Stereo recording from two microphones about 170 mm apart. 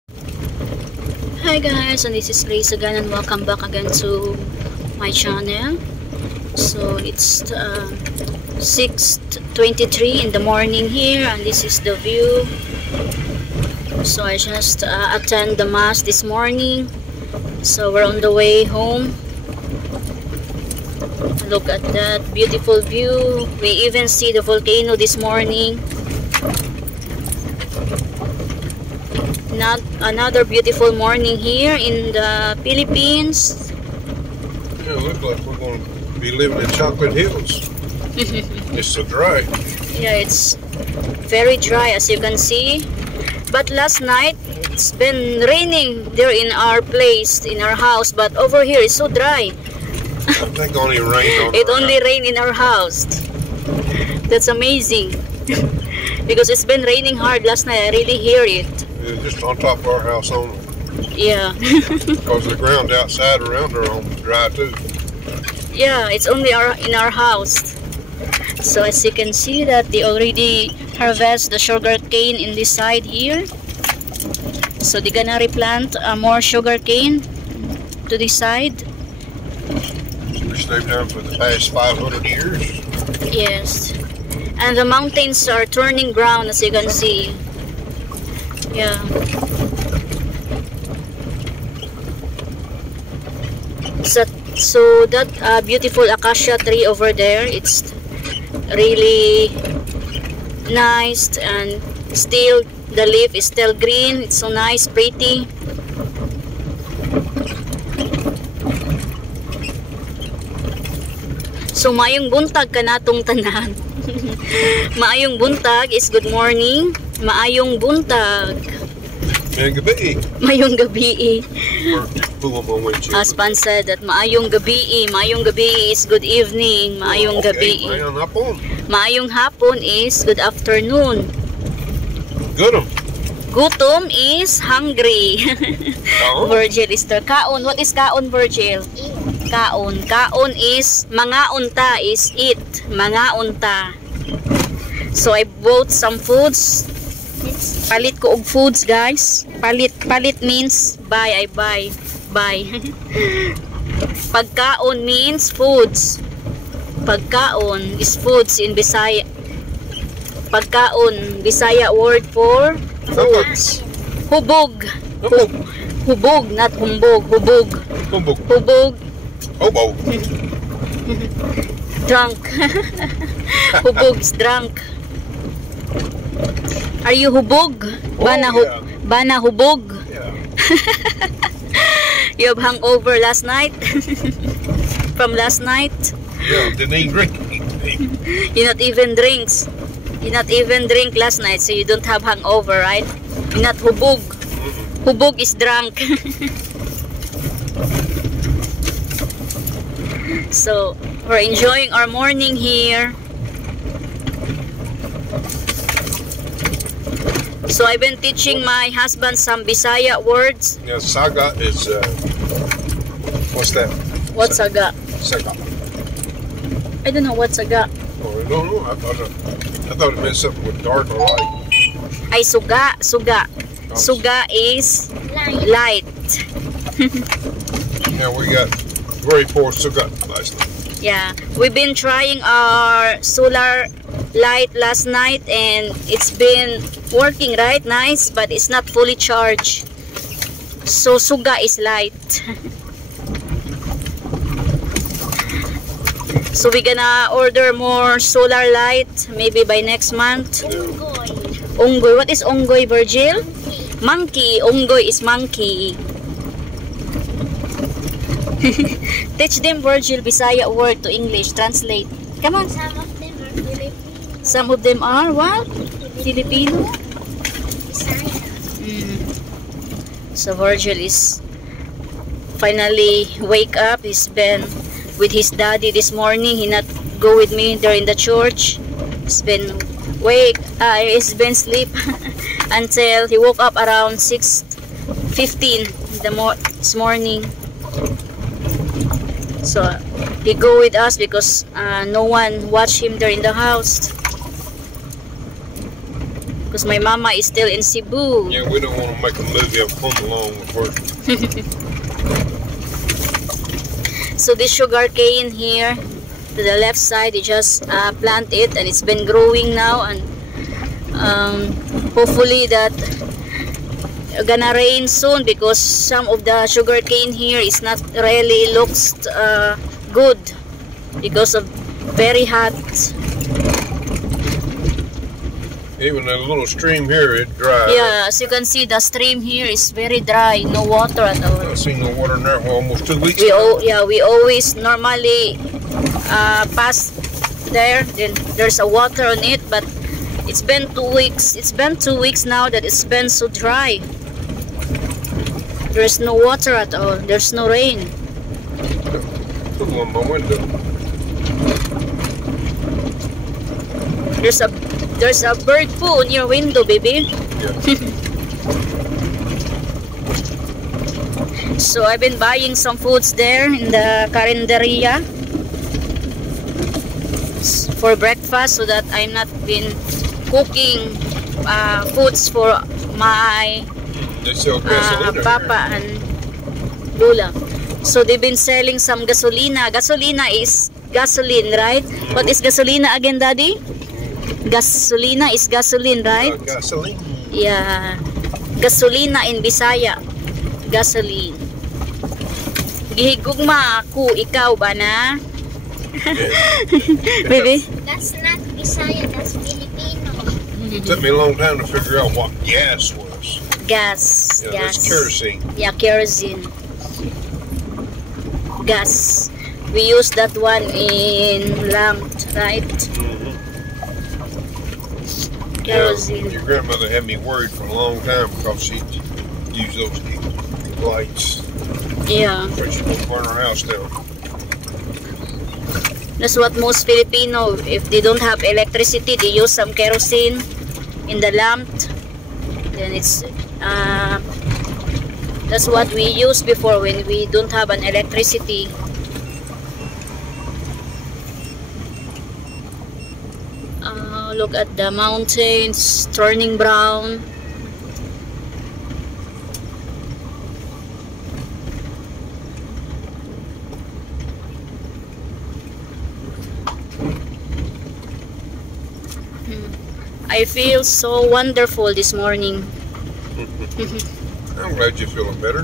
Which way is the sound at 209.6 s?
Centre (ahead or behind).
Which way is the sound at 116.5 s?
5° right (ahead or behind).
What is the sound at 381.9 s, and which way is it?
A woman's voice, 20° right (ahead or behind).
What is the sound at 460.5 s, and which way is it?
Speech, 5° right (ahead or behind).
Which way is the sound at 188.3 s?
10° right (ahead or behind).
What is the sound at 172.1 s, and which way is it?
Speech, 15° right (ahead or behind).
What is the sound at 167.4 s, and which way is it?
Speech, 20° left (ahead or behind).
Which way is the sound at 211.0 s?
65° right (ahead or behind).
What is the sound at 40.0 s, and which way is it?
Speech, 5° right (ahead or behind).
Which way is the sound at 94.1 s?
5° right (ahead or behind).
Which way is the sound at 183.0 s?
10° right (ahead or behind).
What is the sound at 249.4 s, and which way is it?
Speech, 15° right (ahead or behind).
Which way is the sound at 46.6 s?
Centre (ahead or behind).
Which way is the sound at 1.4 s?
Centre (ahead or behind).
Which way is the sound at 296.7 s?
Centre (ahead or behind).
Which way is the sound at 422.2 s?
5° right (ahead or behind).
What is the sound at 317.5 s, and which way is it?
Speech, 5° left (ahead or behind).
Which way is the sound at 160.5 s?
Centre (ahead or behind).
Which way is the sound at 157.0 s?
5° right (ahead or behind).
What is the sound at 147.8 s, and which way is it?
Speech, 5° right (ahead or behind).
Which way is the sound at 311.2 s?
20° right (ahead or behind).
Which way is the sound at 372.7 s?
Centre (ahead or behind).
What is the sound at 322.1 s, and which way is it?
Speech, centre (ahead or behind).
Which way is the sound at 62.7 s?
50° right (ahead or behind).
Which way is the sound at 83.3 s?
10° right (ahead or behind).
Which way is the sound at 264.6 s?
20° left (ahead or behind).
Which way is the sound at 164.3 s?
Centre (ahead or behind).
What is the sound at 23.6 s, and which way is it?
Speech, 5° right (ahead or behind).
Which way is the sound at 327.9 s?
5° right (ahead or behind).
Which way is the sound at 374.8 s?
Centre (ahead or behind).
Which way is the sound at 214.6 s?
15° right (ahead or behind).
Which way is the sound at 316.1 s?
20° left (ahead or behind).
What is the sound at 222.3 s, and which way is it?
Speech, 5° right (ahead or behind).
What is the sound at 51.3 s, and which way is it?
Speech, centre (ahead or behind).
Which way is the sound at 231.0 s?
Centre (ahead or behind).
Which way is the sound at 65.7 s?
Centre (ahead or behind).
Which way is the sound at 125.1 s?
5° right (ahead or behind).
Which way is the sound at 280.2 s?
Centre (ahead or behind).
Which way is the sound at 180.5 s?
10° right (ahead or behind).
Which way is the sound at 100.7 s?
Centre (ahead or behind).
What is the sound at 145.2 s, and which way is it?
Speech, 5° right (ahead or behind).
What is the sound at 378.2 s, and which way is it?
Speech, 15° right (ahead or behind).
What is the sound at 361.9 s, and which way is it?
Speech, 5° right (ahead or behind).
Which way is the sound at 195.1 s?
20° left (ahead or behind).